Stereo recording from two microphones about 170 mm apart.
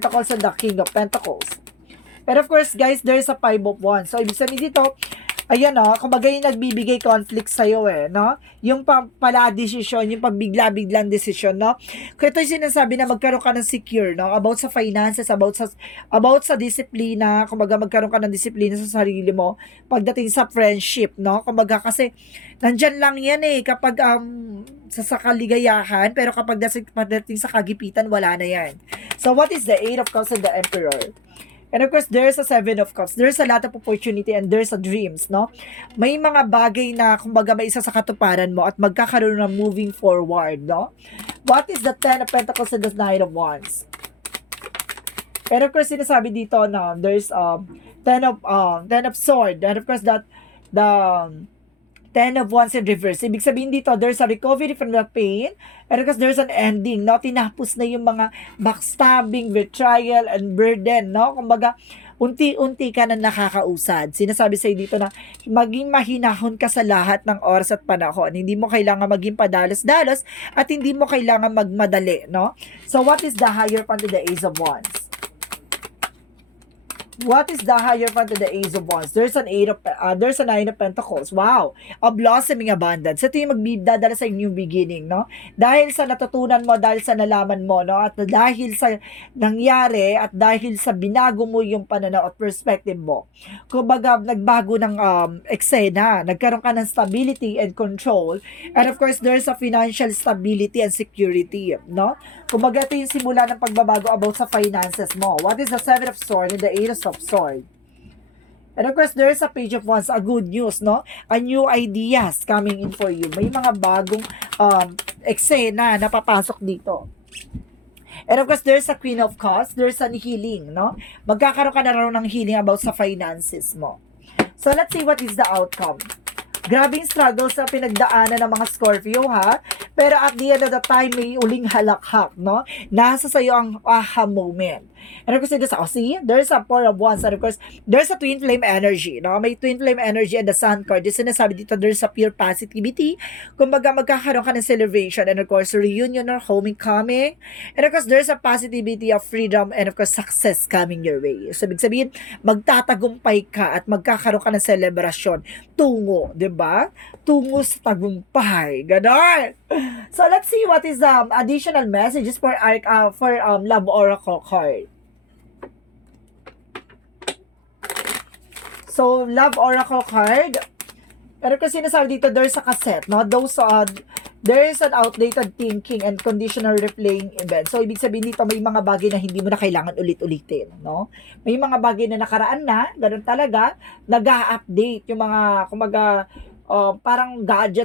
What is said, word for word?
Pentacles and the King of Pentacles. Pero of course, guys, there is a Five of Wands. So, ibig sabihin dito, ayan o, kumbaga yung nagbibigay conflict sa'yo eh, no? Yung pala desisyon, yung pabigla-biglang desisyon, no? Kaya ito yung sinasabi na magkaroon ka ng secure, no? About sa finances, about sa, about sa disiplina, kumbaga magkaroon ka ng disiplina sa sarili mo, pagdating sa friendship, no? Kumbaga kasi, nandyan lang yan eh, kapag um, sa, sa kaligayahan, pero kapag pagdating sa kagipitan, wala na yan. So, what is the Eight of Cups and the Emperor? And of course, there's a Seven of Cups. There's a lot of opportunity and there's a dreams, no? May mga bagay na, kumbaga, may isa sa katuparan mo at magkakaroon ng moving forward, no? What is the Ten of Pentacles and the Nine of Wands? And of course, sinasabi dito na there's um, Ten of um, Ten of Sword. And of course, that the um, Ten of Wands in reverse. Ibig sabihin dito, there's a recovery from the pain. And because there's an ending, no? Tinapos na yung mga backstabbing, betrayal, and burden, no? Kumbaga, unti-unti ka na nakakausad. Sinasabi sa'yo dito na maging mahinahon ka sa lahat ng oras at panahon. Hindi mo kailangan maging padalos-dalos at hindi mo kailangan magmadali, no? So, what is the Hierophant to the Ace of Wands? What is the Hierophant to the Ace of Wands? There's an eight of, uh, there's a Nine of Pentacles. Wow! A blossoming abundance. Ito yung magdadala sa new beginning, no? Dahil sa natutunan mo, dahil sa nalaman mo, no? At dahil sa nangyari, at dahil sa binago mo yung pananaw at perspective mo. Kumbaga, nagbago ng um, eksena. Nagkaroon ka ng stability and control. And of course, there's a financial stability and security, no? Kumbaga, ito yung simula ng pagbabago about sa finances mo. What is the Seven of Swords and the Eight of Sword? And of course, there is a Page of Wands, a good news, no? A new ideas coming in for you. May mga bagong um, eksena na papasok dito. And of course, there's a Queen of Cups, there's a healing, no? Magkakaroon ka na rin ng healing about sa finances mo. So, let's see what is the outcome. Grabing struggles na pinagdaanan ng mga Scorpio, ha? Pero at the end of the time, may uling halakhak, no? Nasa sa'yo ang aha moment. And of course, this, oh, see, there's a Four of Wands. And of course, there's a twin flame energy, no? May twin flame energy and the Sun card. This sinasabi dito, there's a pure positivity. Kumbaga, magkakaroon ka ng celebration. And of course, reunion or homecoming. And of course, there's a positivity of freedom and of course, success coming your way. So, ibig sabihin, magtatagumpay ka at magkakaroon ka ng celebration tungo, di ba? Tungo sa tagumpay. Ganon! So, let's see what is the um, additional messages for, uh, for um, Love Oracle card. So, Love Oracle card. Pero kasi sinasabi dito, there's a cassette, no? Those, uh, there is an outdated thinking and conditional replaying event. So, ibig sabihin dito, may mga bagay na hindi mo na kailangan ulit-ulitin, no? May mga bagay na nakaraan na, ganun talaga, nag-a-update yung mga, kumaga, uh, parang gadget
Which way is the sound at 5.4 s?
40° left (ahead or behind).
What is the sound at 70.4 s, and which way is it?
Speech, 45° left (ahead or behind).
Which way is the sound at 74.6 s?
25° left (ahead or behind).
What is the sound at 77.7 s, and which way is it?
Speech, 45° left (ahead or behind).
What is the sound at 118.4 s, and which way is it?
Speech, 40° left (ahead or behind).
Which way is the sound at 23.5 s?
55° left (ahead or behind).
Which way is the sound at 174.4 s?
45° left (ahead or behind).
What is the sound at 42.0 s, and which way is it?
Speech, 40° left (ahead or behind).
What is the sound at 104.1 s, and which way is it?
A woman's voice, 45° left (ahead or behind).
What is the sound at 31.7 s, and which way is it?
Speech, 45° left (ahead or behind).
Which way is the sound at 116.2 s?
25° left (ahead or behind).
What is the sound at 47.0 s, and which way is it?
A woman's voice, 40° left (ahead or behind).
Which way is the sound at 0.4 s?
35° left (ahead or behind).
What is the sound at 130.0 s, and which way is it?
Speech, 45° left (ahead or behind).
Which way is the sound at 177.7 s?
35° left (ahead or behind).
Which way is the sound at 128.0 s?
45° left (ahead or behind).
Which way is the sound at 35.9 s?
55° left (ahead or behind).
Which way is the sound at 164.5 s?
50° left (ahead or behind).